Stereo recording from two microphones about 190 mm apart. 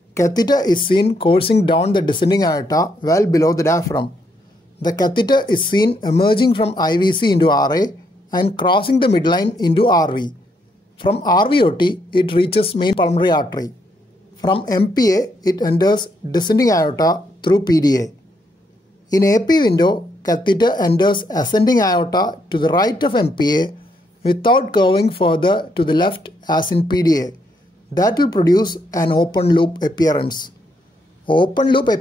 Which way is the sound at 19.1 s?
20° left (ahead or behind).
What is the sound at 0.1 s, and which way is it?
Speech, 20° left (ahead or behind).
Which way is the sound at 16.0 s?
20° left (ahead or behind).